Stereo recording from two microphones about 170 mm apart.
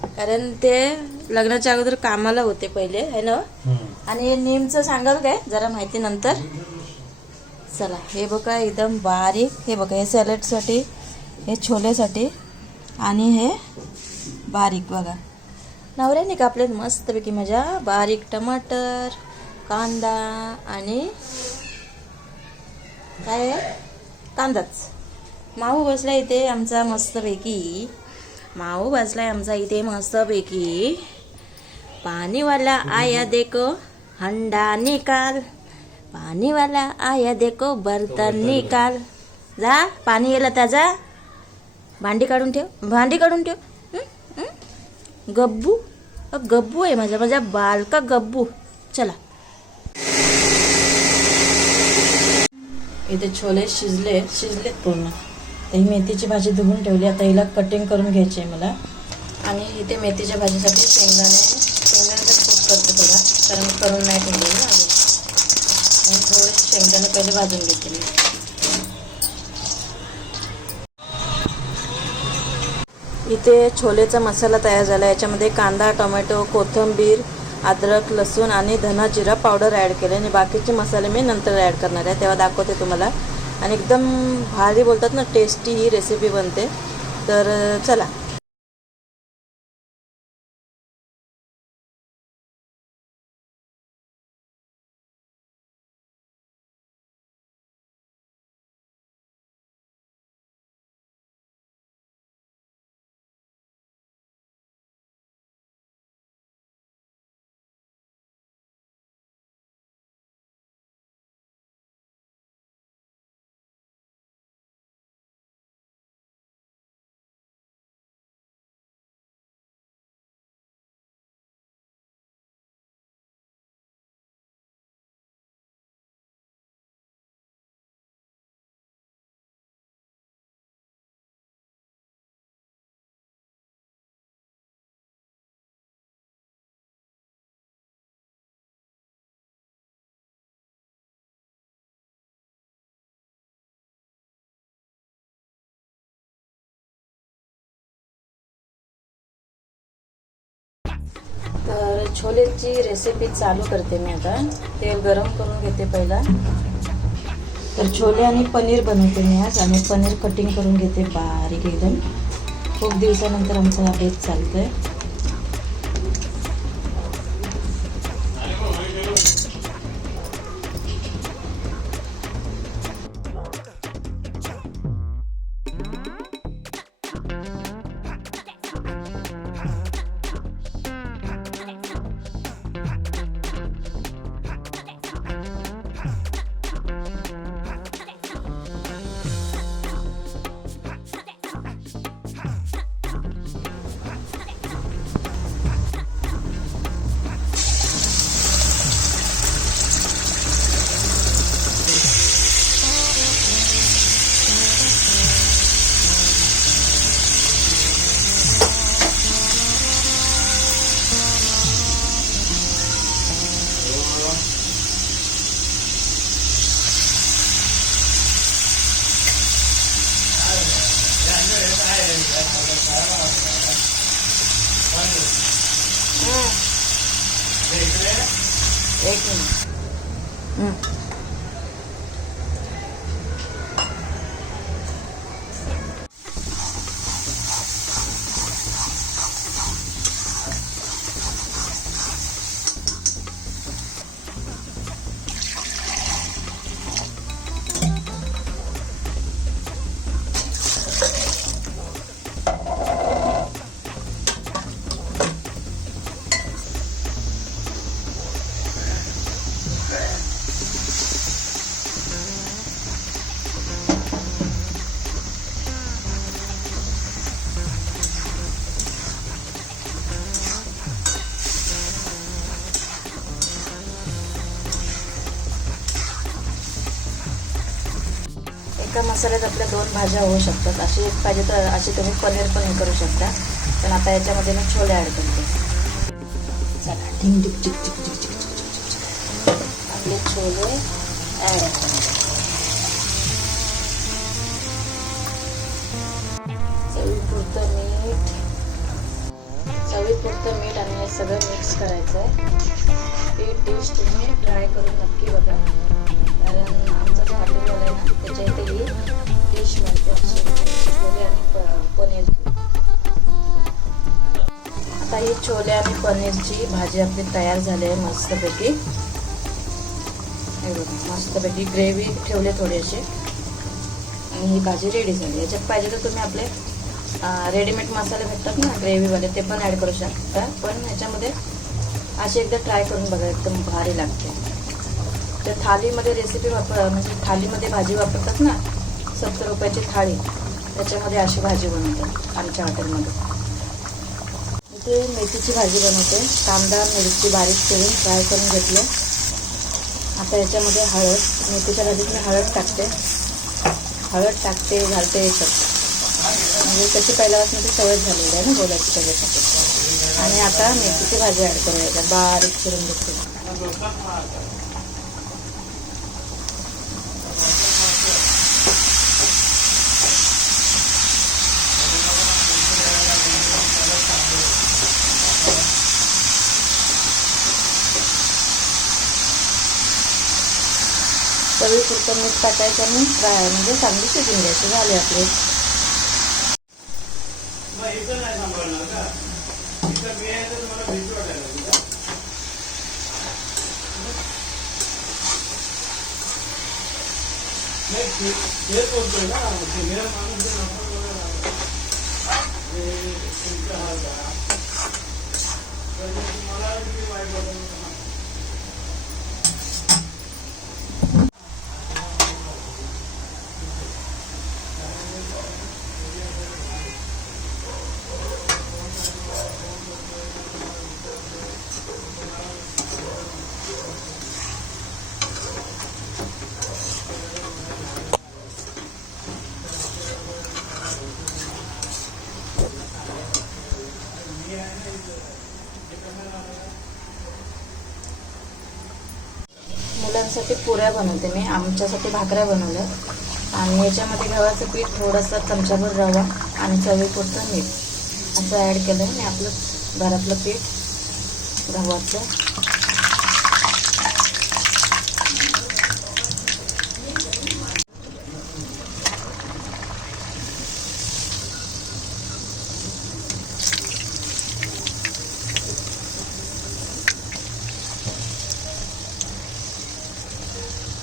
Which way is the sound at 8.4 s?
5° right (ahead or behind).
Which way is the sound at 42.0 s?
5° left (ahead or behind).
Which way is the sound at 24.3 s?
Centre (ahead or behind).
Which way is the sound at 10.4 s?
Centre (ahead or behind).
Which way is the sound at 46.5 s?
Centre (ahead or behind).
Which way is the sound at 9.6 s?
25° left (ahead or behind).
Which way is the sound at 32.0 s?
Centre (ahead or behind).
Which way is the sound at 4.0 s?
15° left (ahead or behind).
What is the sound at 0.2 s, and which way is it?
A woman's voice, centre (ahead or behind).